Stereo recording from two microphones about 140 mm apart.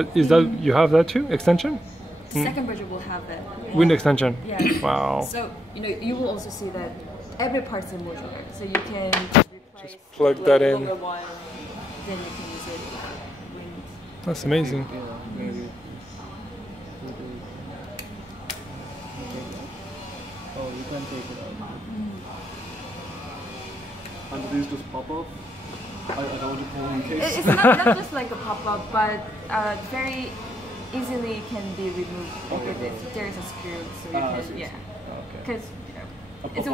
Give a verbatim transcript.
Is that, you have that too? Extension? The mm. second version will have it. Yeah. Wind extension? Yeah. Wow. So, you know, you will also see that every part's in modular. So you can replace just plug the that in. One, then you can use it with wind. That's amazing. Oh, you can take it out. Mm. And these just pop up? I, I don't want to pull in case. It's not, not just like a pop-up, but uh, very easily can be removed. Okay. If there is a screw, so you ah, can, yeah. Because, okay. you know, it's a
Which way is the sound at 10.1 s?
5° left (ahead or behind).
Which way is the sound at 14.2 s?
Centre (ahead or behind).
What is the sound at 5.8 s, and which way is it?
A woman's voice, 30° left (ahead or behind).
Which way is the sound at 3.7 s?
5° left (ahead or behind).